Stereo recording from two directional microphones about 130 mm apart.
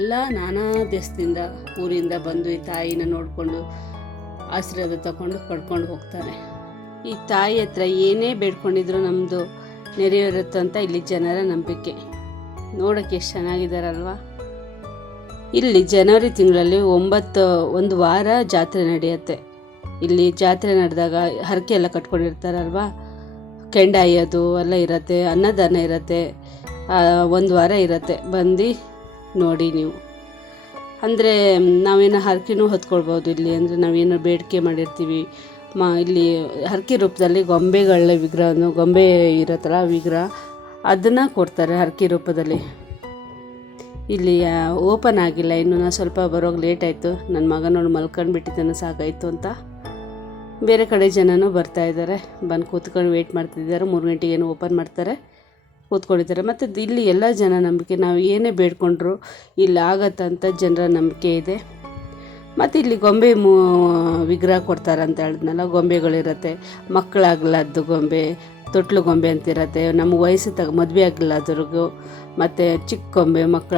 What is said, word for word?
ಎಲ್ಲ ನಾನಾ ದೇಶದಿಂದ ಊರಿಂದ ಬಂದು ಈ ತಾಯಿನ ನೋಡಿಕೊಂಡು ಆಶೀರ್ವಾದ ತಗೊಂಡು ಪಡ್ಕೊಂಡು ಹೋಗ್ತಾರೆ. ಈ ತಾಯಿ ಹತ್ರ ಏನೇ ಬೇಡ್ಕೊಂಡಿದ್ರು ನಮ್ಮದು ನೆರವೇರುತ್ತಂತ ಇಲ್ಲಿ ಜನರ ನಂಬಿಕೆ. ನೋಡೋಕ್ಕೆ ಎಷ್ಟು ಚೆನ್ನಾಗಿದ್ದಾರಲ್ವ. ಇಲ್ಲಿ ಜನವರಿ ತಿಂಗಳಲ್ಲಿ ಒಂಬತ್ತು ಒಂದು ವಾರ ಜಾತ್ರೆ ನಡೆಯುತ್ತೆ. ಇಲ್ಲಿ ಜಾತ್ರೆ ನಡೆದಾಗ ಹರಕೆ ಎಲ್ಲ ಕಟ್ಕೊಂಡಿರ್ತಾರಲ್ವ, ಕೆಂಡ ಅಯ್ಯೋದು ಎಲ್ಲ ಇರುತ್ತೆ, ಅನ್ನದಾನ ಇರುತ್ತೆ, ಒಂದು ವಾರ ಇರುತ್ತೆ. ಬಂದು ನೋಡಿ ನೀವು. ಅಂದರೆ ನಾವೇನೋ ಹರಕೆನೂ ಹೊತ್ಕೊಳ್ಬೋದು ಇಲ್ಲಿ. ಅಂದರೆ ನಾವೇನೋ ಬೇಡಿಕೆ ಮಾಡಿರ್ತೀವಿ ಮಾ ಇಲ್ಲಿ ಹರಕೆ ರೂಪದಲ್ಲಿ ಗೊಂಬೆಗಳ ವಿಗ್ರಹವನ್ನು ಗೊಂಬೆ ಇರುತ್ತಲ್ಲ ವಿಗ್ರಹ ಅದನ್ನು ಕೊಡ್ತಾರೆ ಹರಕೆ ರೂಪದಲ್ಲಿ. ಇಲ್ಲಿ ಓಪನ್ ಆಗಿಲ್ಲ ಇನ್ನು. ನಾನು ಸ್ವಲ್ಪ ಬರೋವಾಗ ಲೇಟ್ ಆಯಿತು. ನನ್ನ ಮಗನೋಡು ಮಲ್ಕೊಂಡು ಬಿಟ್ಟಿದ್ದಾನೆ ಸಾಕಾಯಿತು ಅಂತ. ಬೇರೆ ಕಡೆ ಜನನೂ ಬರ್ತಾಯಿದ್ದಾರೆ, ಬಂದು ಕೂತ್ಕೊಂಡು ವೆಯ್ಟ್ ಮಾಡ್ತಿದ್ದಾರೆ. ಮೂರು ಗಂಟೆಗೇನು ಓಪನ್ ಮಾಡ್ತಾರೆ, ಕೂತ್ಕೊಂಡಿದ್ದಾರೆ. ಮತ್ತು ಇಲ್ಲಿ ಎಲ್ಲ ಜನ ನಂಬಿಕೆ, ನಾವು ಏನೇ ಬೇಡ್ಕೊಂಡ್ರು ಇಲ್ಲಿ ಆಗತ್ತಂತ ಜನರ ನಂಬಿಕೆ ಇದೆ. ಮತ್ತು ಇಲ್ಲಿ ಗೊಂಬೆ ಮೂ ವಿಗ್ರಹ ಕೊಡ್ತಾರೆ ಅಂತ ಹೇಳಿದ್ನಲ್ಲ, ಗೊಂಬೆಗಳಿರುತ್ತೆ. ಮಕ್ಕಳಾಗಲಾರ್ದು ಗೊಂಬೆ, ತೊಟ್ಲು ಗೊಂಬೆ ಅಂತಿರತ್ತೆ. ನಮ್ಮ ವಯಸ್ಸು ತಗ ಮದುವೆ ಆಗಿಲ್ಲ ಅದ್ರಿಗೂ. ಮತ್ತು ಚಿಕ್ಕ ಗೊಂಬೆ ಮಕ್ಕಳು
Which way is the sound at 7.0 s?
35° left (ahead or behind).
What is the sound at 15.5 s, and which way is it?
Speech, 35° left (ahead or behind).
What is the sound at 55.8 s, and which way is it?
Speech, 35° left (ahead or behind).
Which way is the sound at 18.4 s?
35° left (ahead or behind).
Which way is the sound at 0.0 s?
30° left (ahead or behind).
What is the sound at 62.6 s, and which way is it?
Speech, 30° left (ahead or behind).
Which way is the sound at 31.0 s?
35° left (ahead or behind).